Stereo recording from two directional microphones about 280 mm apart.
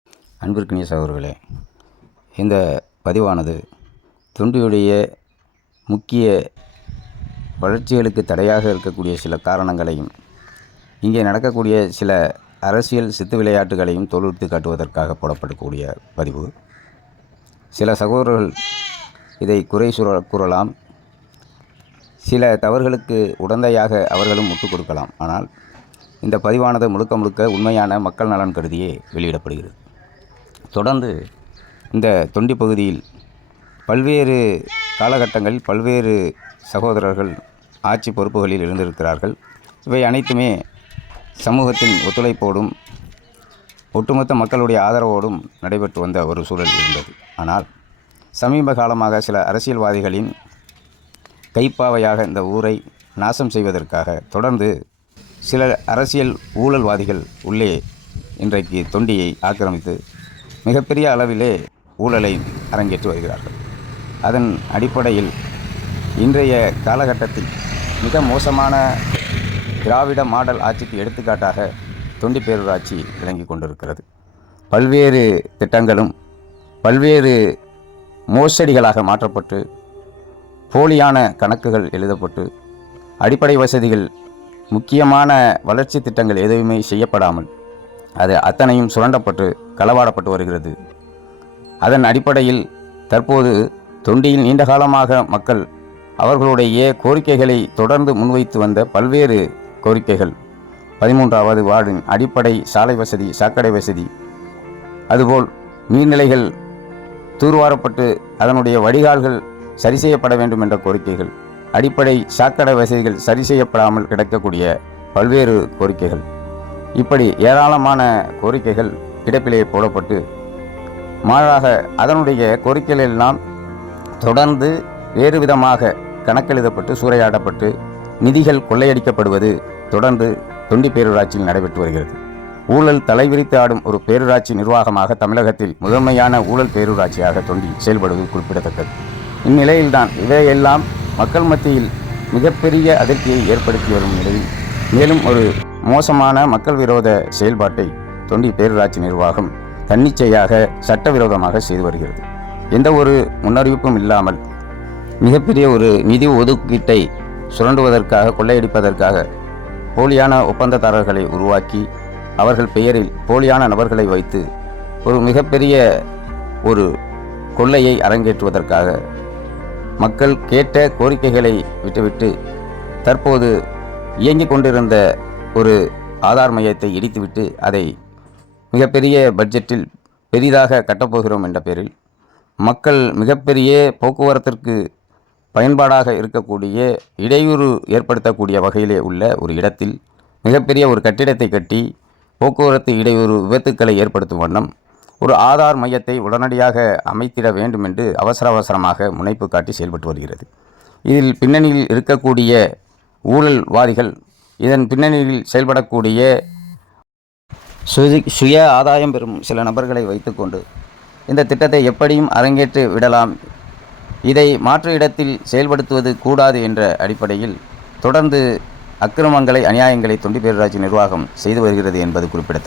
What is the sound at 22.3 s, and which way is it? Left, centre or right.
Speech, left.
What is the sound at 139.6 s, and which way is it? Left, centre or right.
Speech, centre.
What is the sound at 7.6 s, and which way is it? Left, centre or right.
Speech, centre.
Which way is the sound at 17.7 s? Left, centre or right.
Left.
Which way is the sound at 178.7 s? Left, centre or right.
Centre.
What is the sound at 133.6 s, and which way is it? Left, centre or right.
Speech, centre.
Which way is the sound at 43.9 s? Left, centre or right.
Left.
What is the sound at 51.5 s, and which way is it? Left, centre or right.
Speech, left.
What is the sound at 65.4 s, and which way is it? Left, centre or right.
Vehicle, left.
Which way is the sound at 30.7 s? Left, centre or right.
Left.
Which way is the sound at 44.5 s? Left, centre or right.
Left.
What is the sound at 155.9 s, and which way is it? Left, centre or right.
A man's voice, centre.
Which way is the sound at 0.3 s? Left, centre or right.
Centre.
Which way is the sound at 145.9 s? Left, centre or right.
Centre.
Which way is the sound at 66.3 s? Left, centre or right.
Left.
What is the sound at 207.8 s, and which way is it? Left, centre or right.
Speech, centre.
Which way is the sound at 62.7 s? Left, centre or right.
Left.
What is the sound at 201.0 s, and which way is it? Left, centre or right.
Speech, centre.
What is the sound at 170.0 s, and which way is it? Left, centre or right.
A man's voice, centre.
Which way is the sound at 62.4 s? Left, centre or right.
Left.